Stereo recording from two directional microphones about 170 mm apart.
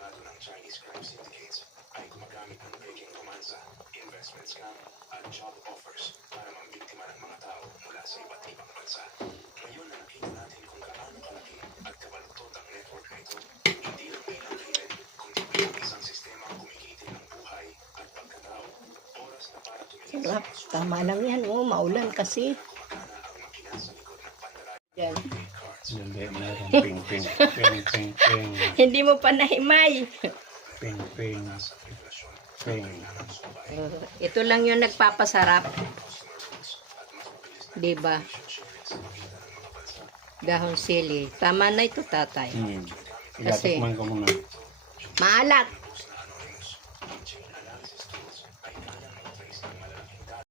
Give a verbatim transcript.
ng Chinese crime syndicates ay gumagamit ng peking romansa, investment scam at job offers para mambiktima ng mga tao mula sa iba't ibang bansa. Ngayon na nakita natin kung gaano kalaki at kabaluktot ang network na ito, hindi lang bilang krimen, kundi bilang isang sistema kumikitil ng buhay at pagkatao. Oras na para tumigil sa mga susunod. Tama lang yan, oh, maulan kasi. Yan. Hindi, meron ping, ping, ping, ping, ping. Hindi mo pa nahimay. Ping, ping, ping. Uh, ito lang yung nagpapasarap. Diba? Dahon sili. Tama na ito, tatay. Hmm. Kasi ko muna. Maalat.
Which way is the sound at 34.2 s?
85° right.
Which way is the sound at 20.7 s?
45° right (ahead or behind).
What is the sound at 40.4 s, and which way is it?
Speech, 60° right (ahead or behind).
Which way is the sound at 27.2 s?
45° right (ahead or behind).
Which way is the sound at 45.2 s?
55° right (ahead or behind).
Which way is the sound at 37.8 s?
65° right (ahead or behind).